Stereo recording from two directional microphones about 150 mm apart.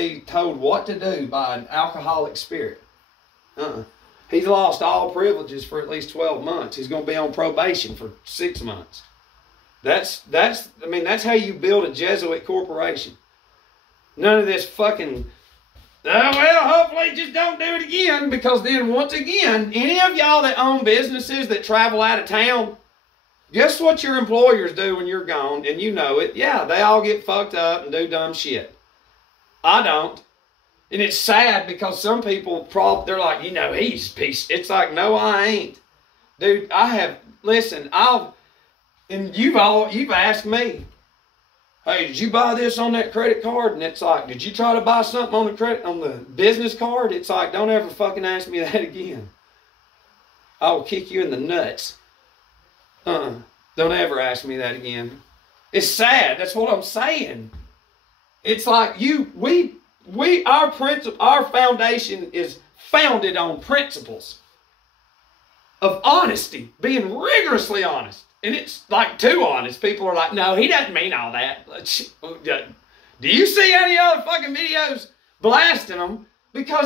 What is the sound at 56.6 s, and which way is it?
A man's voice, 5° left (ahead or behind).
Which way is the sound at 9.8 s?
10° left (ahead or behind).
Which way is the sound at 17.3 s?
20° left (ahead or behind).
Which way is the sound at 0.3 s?
20° left (ahead or behind).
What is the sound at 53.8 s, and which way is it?
A man's voice, centre (ahead or behind).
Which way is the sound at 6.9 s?
10° left (ahead or behind).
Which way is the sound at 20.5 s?
5° left (ahead or behind).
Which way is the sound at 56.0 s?
20° left (ahead or behind).